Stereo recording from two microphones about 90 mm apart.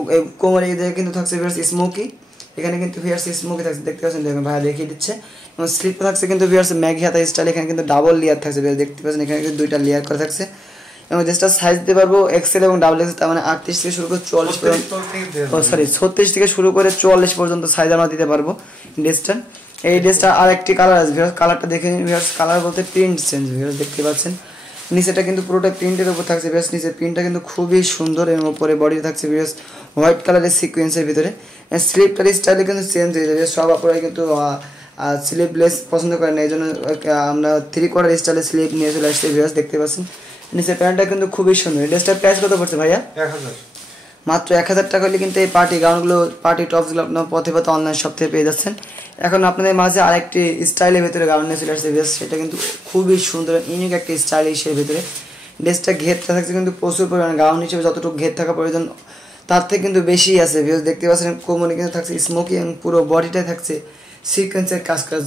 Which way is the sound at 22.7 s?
15° left (ahead or behind).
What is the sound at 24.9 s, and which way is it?
Speech, 5° left (ahead or behind).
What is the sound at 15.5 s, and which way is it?
Speech, 15° left (ahead or behind).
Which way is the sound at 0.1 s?
5° left (ahead or behind).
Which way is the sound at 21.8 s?
25° left (ahead or behind).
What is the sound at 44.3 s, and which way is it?
Speech, 5° left (ahead or behind).